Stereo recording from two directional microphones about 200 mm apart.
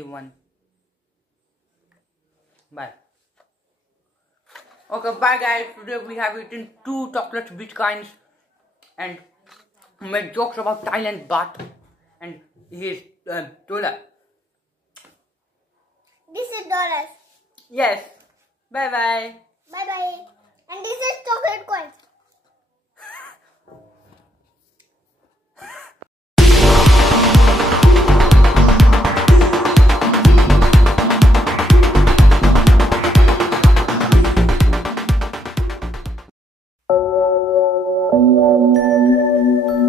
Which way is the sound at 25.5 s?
Centre (ahead or behind).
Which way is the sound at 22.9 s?
5° left (ahead or behind).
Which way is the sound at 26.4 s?
Centre (ahead or behind).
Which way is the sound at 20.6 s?
20° right (ahead or behind).